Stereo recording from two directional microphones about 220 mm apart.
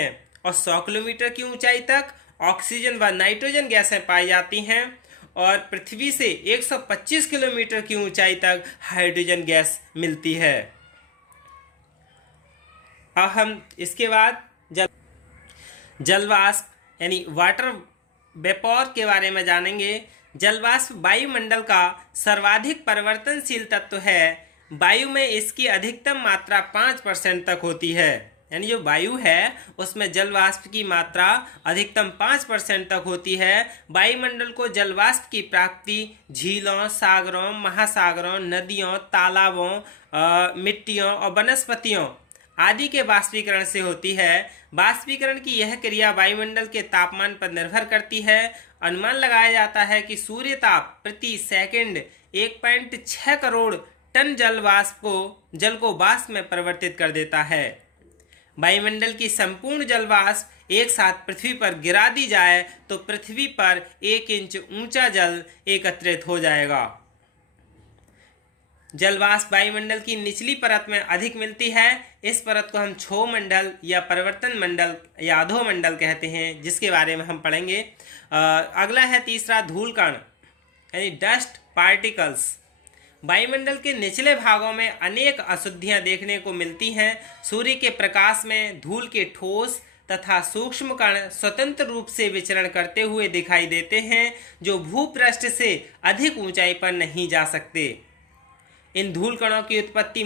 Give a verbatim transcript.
और सौ किलोमीटर की ऊंचाई तक ऑक्सीजन व नाइट्रोजन गैसें पाई जाती हैं और पृथ्वी से एक सौ पच्चीस किलोमीटर की ऊंचाई तक हाइड्रोजन गैस मिलती है। अब हम इसके बाद जल जलवाष्प यानी वाटर वेपर के बारे में जानेंगे। जलवाष्प वायुमंडल का सर्वाधिक परिवर्तनशील तत्व है। वायु में इसकी अधिकतम मात्रा पाँच परसेंट तक होती है, यानी जो वायु है उसमें जलवाष्प की मात्रा अधिकतम पाँच परसेंट तक होती है। वायुमंडल को जलवाष्प की प्राप्ति झीलों, सागरों, महासागरों, नदियों, तालाबों, मिट्टियों और वनस्पतियों आदि के वाष्पीकरण से होती है। वाष्पीकरण की यह क्रिया वायुमंडल के तापमान पर निर्भर करती है। अनुमान लगाया जाता है कि सूर्य ताप प्रति सेकंड एक पॉइंट छह करोड़ टन जल वाष्प को जल को वाष्प में परिवर्तित कर देता है। वायुमंडल की संपूर्ण जल वाष्प एक साथ पृथ्वी पर गिरा दी जाए तो पृथ्वी पर एक इंच ऊंचा जल एकत्रित हो जाएगा। जल वाष्प वायुमंडल की निचली परत में अधिक मिलती है। इस परत को हम क्षोभ मंडल या परिवर्तन मंडल या अधोमंडल कहते हैं, जिसके बारे में हम पढ़ेंगे। अगला है तीसरा धूल कण यानी डस्ट पार्टिकल्स। वायुमंडल के निचले भागों में अनेक अशुद्धियां देखने को मिलती हैं। सूर्य के प्रकाश में धूल के ठोस तथा सूक्ष्म कण स्वतंत्र रूप से विचरण करते हुए दिखाई देते हैं, जो भूपृष्ठ से अधिक ऊंचाई पर नहीं जा सकते। इन धूल कणों की उत्पत्ति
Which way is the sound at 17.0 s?
40° left (ahead or behind).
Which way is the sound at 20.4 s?
40° left (ahead or behind).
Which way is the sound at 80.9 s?
45° left (ahead or behind).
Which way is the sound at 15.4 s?
35° left (ahead or behind).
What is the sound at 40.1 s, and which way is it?
Speech, 40° left (ahead or behind).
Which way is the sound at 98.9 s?
40° left (ahead or behind).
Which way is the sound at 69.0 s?
40° left (ahead or behind).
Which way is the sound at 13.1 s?
40° left (ahead or behind).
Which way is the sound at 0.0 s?
40° left (ahead or behind).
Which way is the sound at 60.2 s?
40° left (ahead or behind).